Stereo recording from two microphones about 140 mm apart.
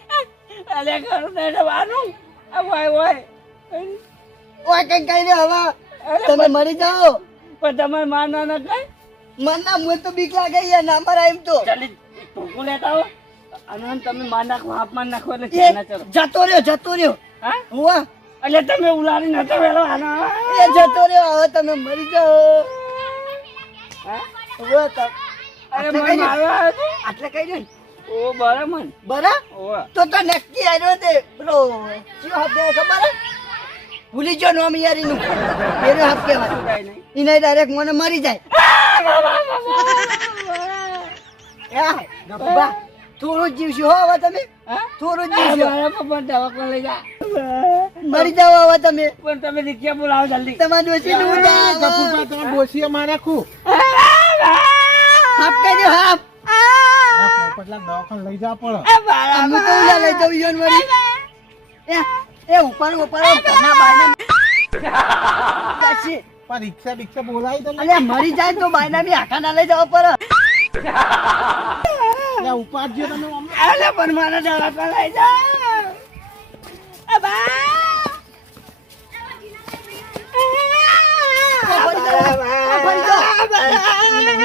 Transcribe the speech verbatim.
અલે કરું ને જવાનું ઓય ઓય ઓય કઈ કઈ ને હવે તમે મરી જાઓ પણ તમાર માના ન કઈ મનના મુએ તો બીક લાગે યાર ના મરા એમ તો જલ્દી ભૂકો લેતા હો અને તમે માર નાખો આપમાન નાખો એટલે ચાના ચલો જતો રહ્યો જતો રહ્યો હા હુઆ એટલે તમે ઉલારી નતો વેલો આના એ જતો રહ્યો હવે તમે મરી જાઓ હા હુઆ તા અરે મને મારવા આટલે કઈ દે ઓ બરા મન બરા ઓ તો તો નક્કી આવ્યો તે પેલો જીવ હબે ખબર ભૂલી જો નોમ યારી નું એનો હબ કેવાય ઇને ડાયરેક્ટ મને મરી જાય યા ગબ્બા થોડો જીવ છો હવે તમે હા થોડો જીવ છો મારા પપ્પા દવાખાને લઈ જા મરી જાવ હવે તમે પણ તમે દીકિયા બોલાવો જલ્દી તમાર દોશી નું જા પપ્પા તમાર દોશી મારા ખુ હાપ કઈ દે હાપ પટલા દવાખાને લઈ જા પડો એ બાળા અમે તો લઈ જાવ ઈયોન મરી એ એ ઉપર ઉપર ઘરના બાયના કાશી પર રિક્ષા રિક્ષા બોલાઈ તો અલે મરી જાય તો બાયના બી આખા ના લઈ જાવ પર લે ઉપાડ જો તમે અલે પણ મારા દવાખાને લઈ જા એ બા ફરી જાવ ફરી જાવ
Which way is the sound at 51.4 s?
35° left (ahead or behind).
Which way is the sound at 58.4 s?
5° left (ahead or behind).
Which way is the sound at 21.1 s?
5° left (ahead or behind).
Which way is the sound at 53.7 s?
15° left (ahead or behind).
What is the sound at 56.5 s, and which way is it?
Child singing, 25° left (ahead or behind).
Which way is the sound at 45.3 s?
20° left (ahead or behind).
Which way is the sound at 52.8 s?
15° right (ahead or behind).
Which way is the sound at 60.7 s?
25° left (ahead or behind).